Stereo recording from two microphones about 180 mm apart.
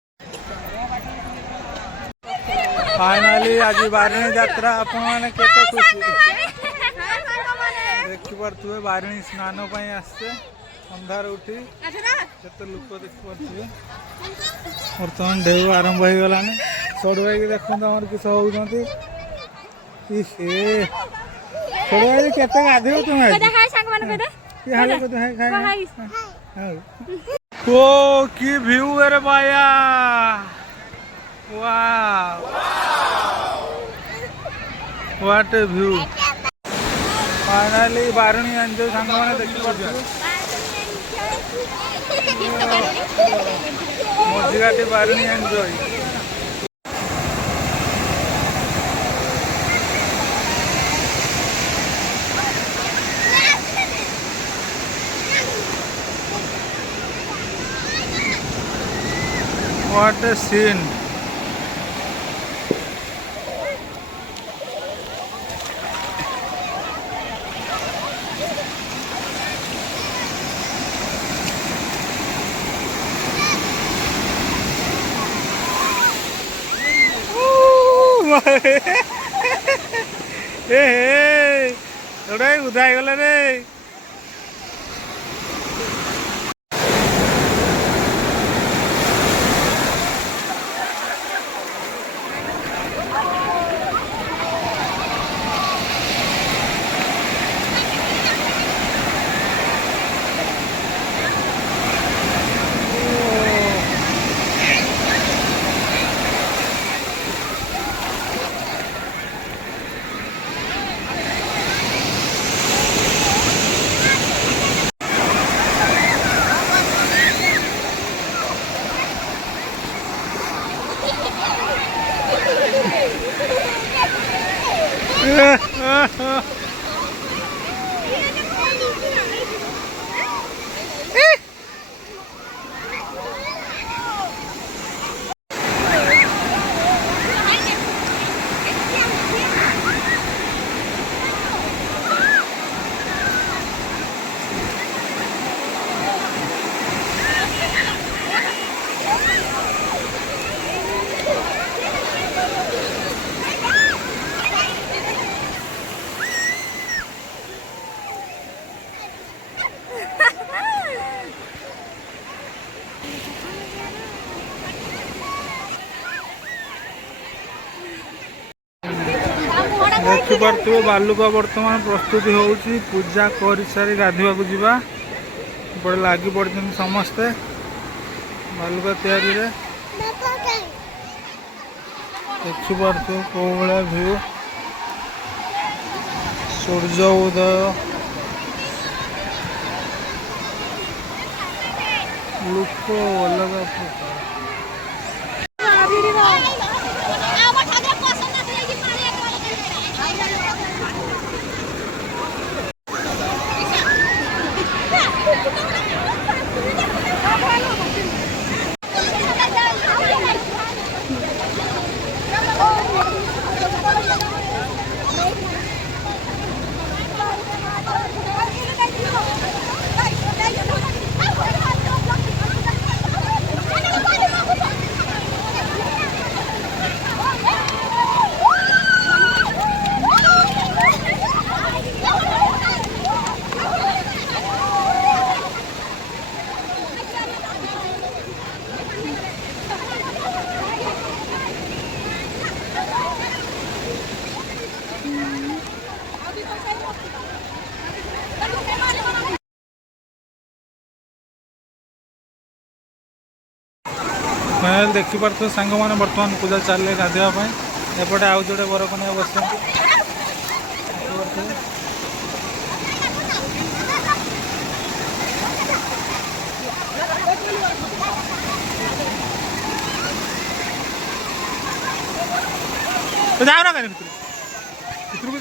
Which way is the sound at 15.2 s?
50° right (ahead or behind).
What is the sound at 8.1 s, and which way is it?
Speech, 20° left (ahead or behind).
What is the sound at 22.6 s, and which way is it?
Speech, 45° right (ahead or behind).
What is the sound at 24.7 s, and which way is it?
Speech, 50° right (ahead or behind).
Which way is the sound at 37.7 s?
15° left (ahead or behind).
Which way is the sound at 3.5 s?
10° left (ahead or behind).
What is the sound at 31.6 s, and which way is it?
Speech, 5° right (ahead or behind).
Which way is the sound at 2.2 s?
Centre (ahead or behind).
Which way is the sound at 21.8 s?
20° right (ahead or behind).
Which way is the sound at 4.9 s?
Centre (ahead or behind).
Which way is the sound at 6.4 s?
10° left (ahead or behind).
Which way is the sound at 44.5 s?
10° left (ahead or behind).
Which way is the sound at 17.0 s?
55° right (ahead or behind).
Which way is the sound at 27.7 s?
5° right (ahead or behind).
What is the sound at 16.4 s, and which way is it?
Speech, 75° left (ahead or behind).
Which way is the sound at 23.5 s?
15° right (ahead or behind).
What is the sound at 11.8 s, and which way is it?
Speech, 60° right (ahead or behind).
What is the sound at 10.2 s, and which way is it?
Speech, centre (ahead or behind).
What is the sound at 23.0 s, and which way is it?
Speech, 50° right (ahead or behind).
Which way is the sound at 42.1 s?
35° right (ahead or behind).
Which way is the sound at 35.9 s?
25° left (ahead or behind).